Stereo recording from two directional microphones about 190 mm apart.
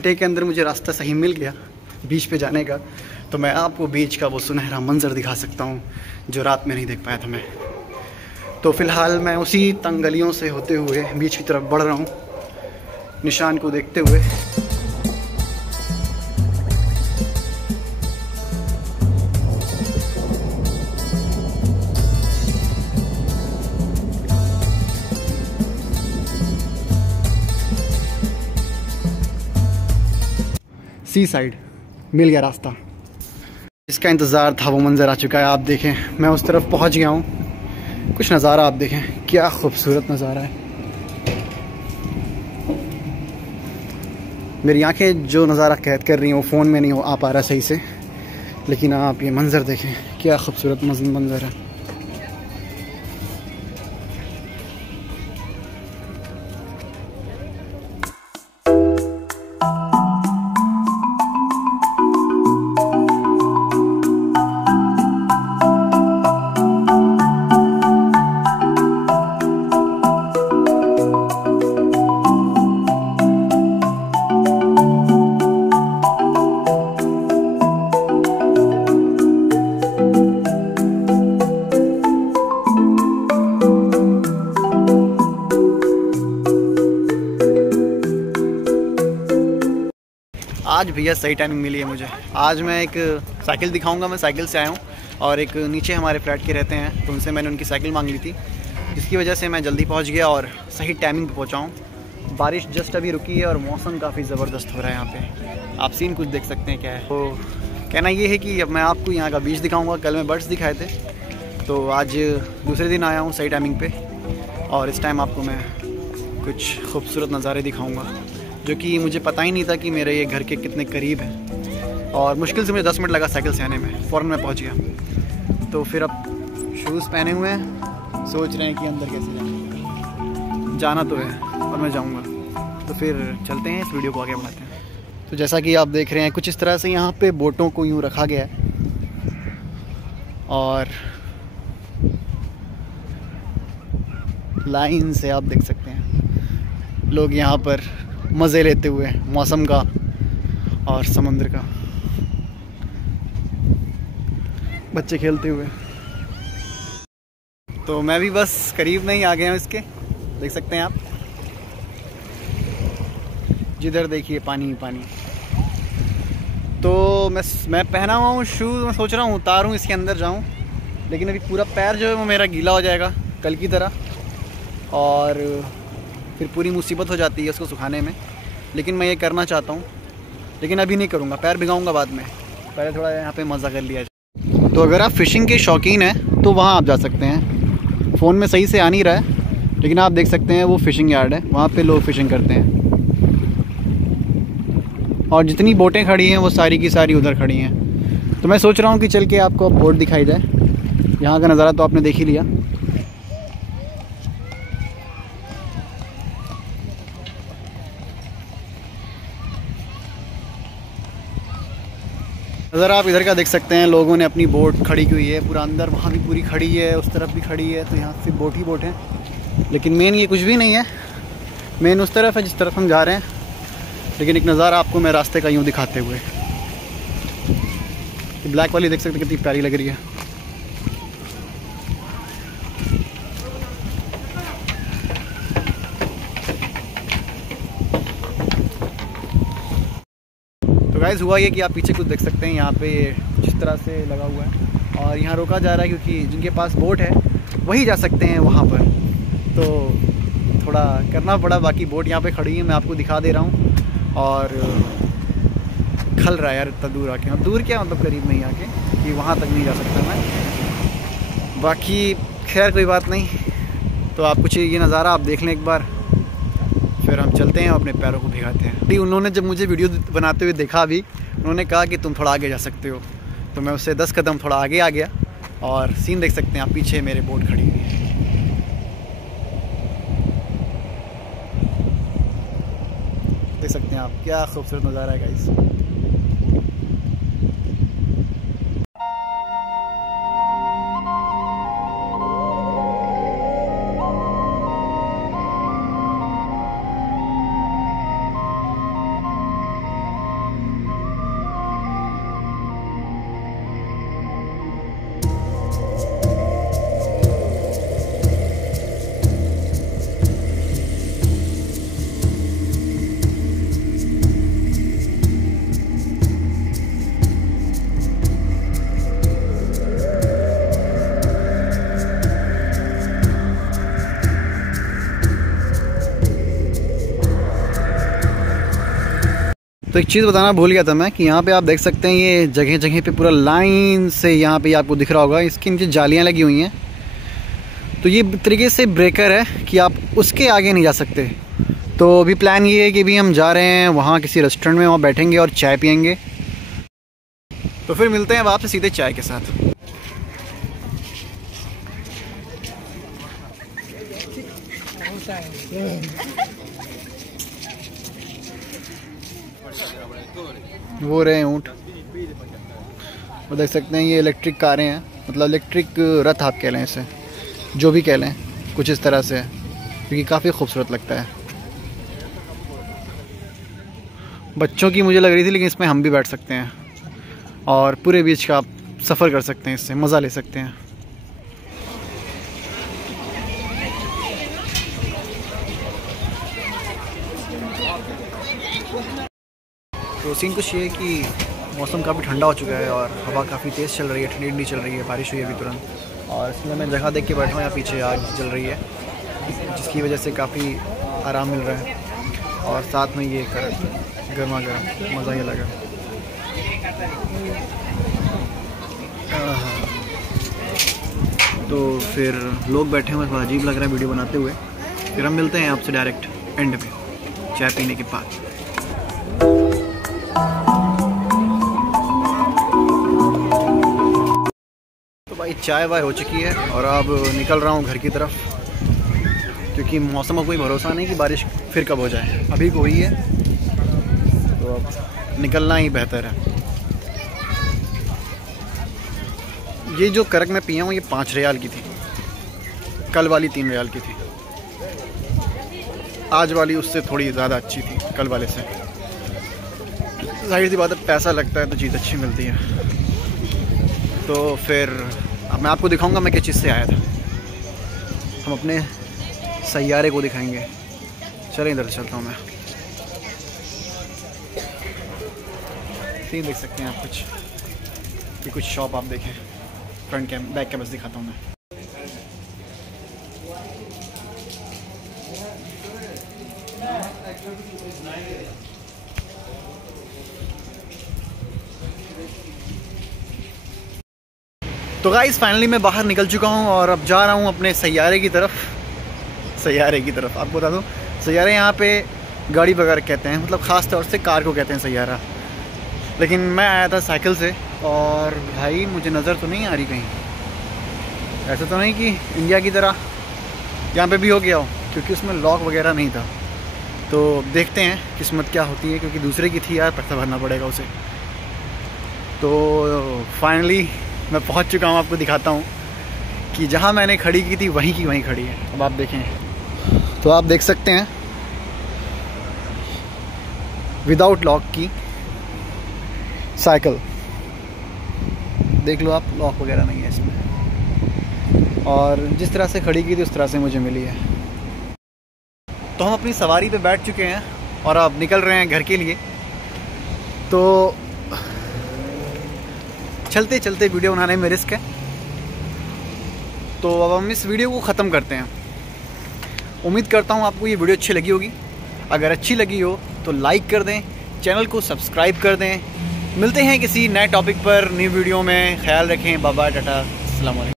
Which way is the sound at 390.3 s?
Centre (ahead or behind).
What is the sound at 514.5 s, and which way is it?
Speech, 5° left (ahead or behind).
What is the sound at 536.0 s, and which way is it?
Speech, 5° right (ahead or behind).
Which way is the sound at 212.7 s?
5° left (ahead or behind).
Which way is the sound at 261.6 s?
Centre (ahead or behind).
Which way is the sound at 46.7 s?
15° left (ahead or behind).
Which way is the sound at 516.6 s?
10° left (ahead or behind).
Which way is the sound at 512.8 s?
5° right (ahead or behind).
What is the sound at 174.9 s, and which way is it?
Speech, 10° right (ahead or behind).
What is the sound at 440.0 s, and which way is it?
Speech, 5° left (ahead or behind).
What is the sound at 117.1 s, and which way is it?
Speech, 5° left (ahead or behind).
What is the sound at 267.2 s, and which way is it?
Speech, centre (ahead or behind).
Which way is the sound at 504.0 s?
5° left (ahead or behind).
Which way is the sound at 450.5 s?
Centre (ahead or behind).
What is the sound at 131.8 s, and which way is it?
Speech, 10° left (ahead or behind).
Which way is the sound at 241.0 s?
Centre (ahead or behind).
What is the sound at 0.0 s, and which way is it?
A man's voice, 10° left (ahead or behind).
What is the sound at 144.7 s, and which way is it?
Speech, 15° right (ahead or behind).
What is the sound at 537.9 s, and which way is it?
Speech, 5° left (ahead or behind).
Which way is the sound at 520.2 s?
30° left (ahead or behind).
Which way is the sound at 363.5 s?
10° right (ahead or behind).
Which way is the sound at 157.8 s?
Centre (ahead or behind).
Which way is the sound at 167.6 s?
10° right (ahead or behind).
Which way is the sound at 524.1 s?
15° left (ahead or behind).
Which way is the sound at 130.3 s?
5° left (ahead or behind).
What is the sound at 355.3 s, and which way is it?
Speech, 45° left (ahead or behind).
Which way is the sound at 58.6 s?
Centre (ahead or behind).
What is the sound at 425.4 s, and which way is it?
Speech, centre (ahead or behind).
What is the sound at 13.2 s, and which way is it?
A man's voice, 5° left (ahead or behind).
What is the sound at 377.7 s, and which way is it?
Speech, 10° left (ahead or behind).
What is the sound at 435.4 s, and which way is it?
Speech, centre (ahead or behind).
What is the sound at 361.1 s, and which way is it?
Speech, 5° right (ahead or behind).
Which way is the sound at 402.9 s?
5° left (ahead or behind).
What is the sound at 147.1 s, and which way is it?
Speech, 5° right (ahead or behind).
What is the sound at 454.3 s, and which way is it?
A man's voice, 5° right (ahead or behind).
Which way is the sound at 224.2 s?
5° left (ahead or behind).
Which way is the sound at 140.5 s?
5° left (ahead or behind).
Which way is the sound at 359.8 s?
20° left (ahead or behind).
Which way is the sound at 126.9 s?
15° right (ahead or behind).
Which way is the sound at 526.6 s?
15° left (ahead or behind).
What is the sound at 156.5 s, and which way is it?
Meow, 30° right (ahead or behind).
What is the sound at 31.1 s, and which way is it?
A man's voice, 55° left (ahead or behind).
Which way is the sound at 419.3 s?
Centre (ahead or behind).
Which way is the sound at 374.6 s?
5° left (ahead or behind).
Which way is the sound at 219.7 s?
35° left (ahead or behind).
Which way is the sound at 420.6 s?
Centre (ahead or behind).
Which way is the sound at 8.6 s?
10° left (ahead or behind).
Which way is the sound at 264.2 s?
Centre (ahead or behind).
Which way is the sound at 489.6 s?
Centre (ahead or behind).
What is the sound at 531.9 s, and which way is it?
Speech, centre (ahead or behind).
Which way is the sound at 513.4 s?
10° left (ahead or behind).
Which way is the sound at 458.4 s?
10° left (ahead or behind).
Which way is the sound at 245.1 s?
5° right (ahead or behind).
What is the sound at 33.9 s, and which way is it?
Speech, 5° left (ahead or behind).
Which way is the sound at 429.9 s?
Centre (ahead or behind).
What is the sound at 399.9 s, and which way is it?
Speech, centre (ahead or behind).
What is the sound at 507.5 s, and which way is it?
Speech, centre (ahead or behind).